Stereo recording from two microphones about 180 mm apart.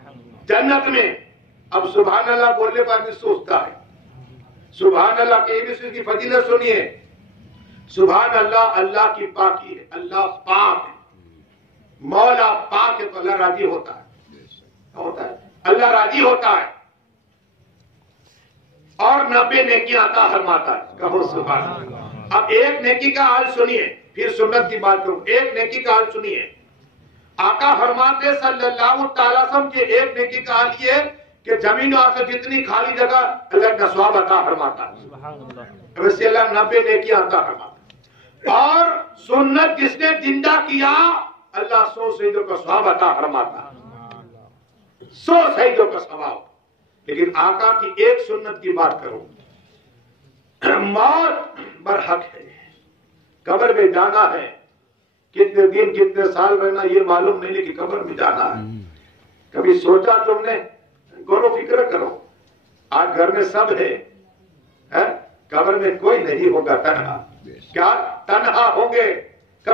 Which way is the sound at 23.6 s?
Centre (ahead or behind).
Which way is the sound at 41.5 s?
5° left (ahead or behind).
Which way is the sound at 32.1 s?
Centre (ahead or behind).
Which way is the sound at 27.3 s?
Centre (ahead or behind).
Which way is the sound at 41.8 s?
5° left (ahead or behind).